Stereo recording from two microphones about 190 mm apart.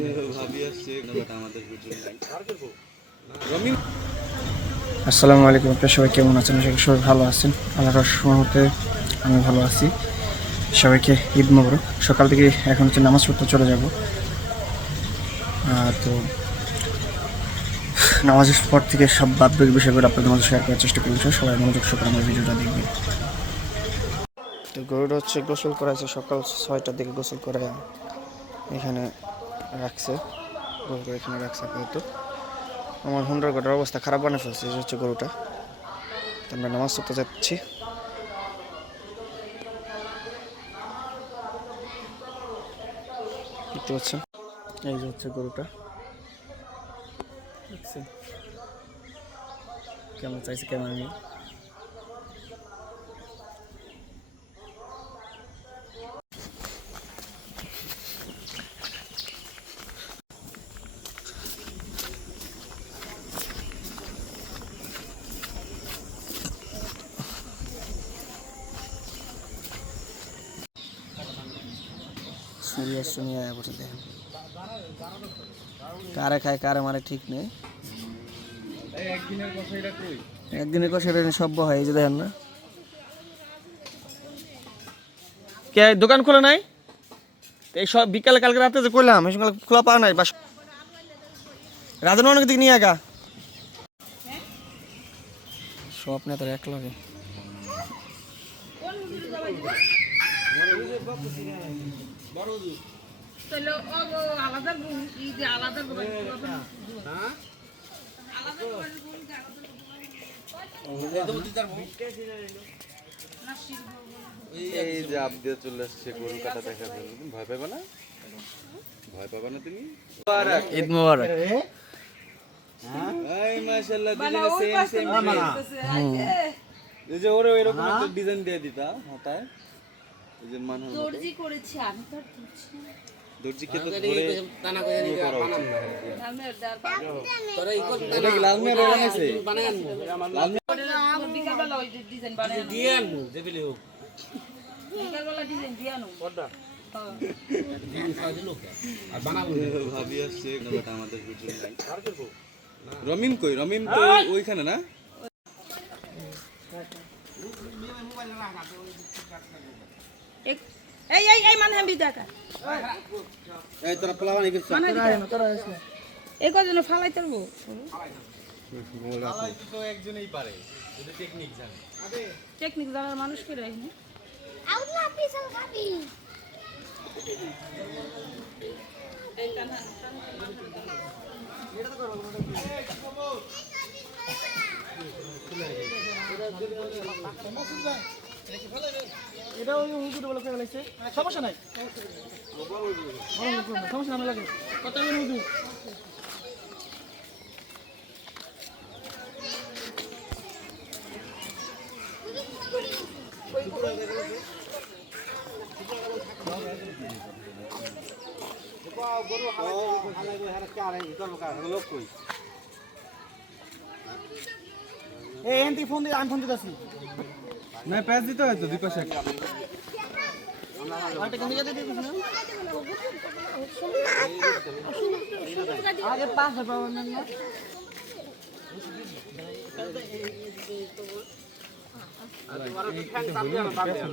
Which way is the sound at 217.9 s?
55° right (ahead or behind).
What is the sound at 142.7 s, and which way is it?
Speech, 60° right (ahead or behind).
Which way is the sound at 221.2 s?
20° left (ahead or behind).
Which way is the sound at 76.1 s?
20° left (ahead or behind).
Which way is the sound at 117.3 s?
10° right (ahead or behind).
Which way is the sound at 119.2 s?
60° right (ahead or behind).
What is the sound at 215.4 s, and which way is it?
A man's voice, 10° left (ahead or behind).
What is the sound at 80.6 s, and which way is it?
Speech, 15° left (ahead or behind).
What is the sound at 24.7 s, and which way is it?
Speech, 5° left (ahead or behind).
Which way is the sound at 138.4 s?
60° right (ahead or behind).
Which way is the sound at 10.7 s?
Centre (ahead or behind).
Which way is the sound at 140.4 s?
55° right (ahead or behind).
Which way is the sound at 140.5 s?
60° right (ahead or behind).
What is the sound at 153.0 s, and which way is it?
Speech, 55° right (ahead or behind).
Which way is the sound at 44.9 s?
5° left (ahead or behind).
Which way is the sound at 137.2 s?
55° right (ahead or behind).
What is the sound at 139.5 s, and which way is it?
Speech, 40° right (ahead or behind).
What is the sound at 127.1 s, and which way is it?
A man's voice, 70° right (ahead or behind).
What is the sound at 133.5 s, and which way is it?
Speech, 45° right (ahead or behind).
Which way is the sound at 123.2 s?
55° right (ahead or behind).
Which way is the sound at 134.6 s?
70° right (ahead or behind).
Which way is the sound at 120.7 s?
Centre (ahead or behind).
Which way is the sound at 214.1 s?
65° right (ahead or behind).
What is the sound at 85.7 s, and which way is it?
Speech, centre (ahead or behind).